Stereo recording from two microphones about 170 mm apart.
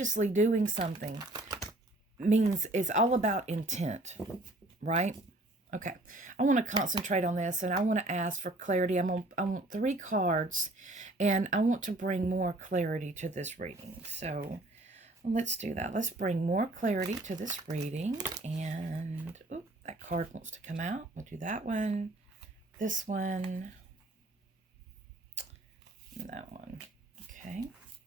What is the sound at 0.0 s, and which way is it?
Speech, 50° right (ahead or behind).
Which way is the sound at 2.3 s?
45° right (ahead or behind).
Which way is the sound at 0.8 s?
25° right (ahead or behind).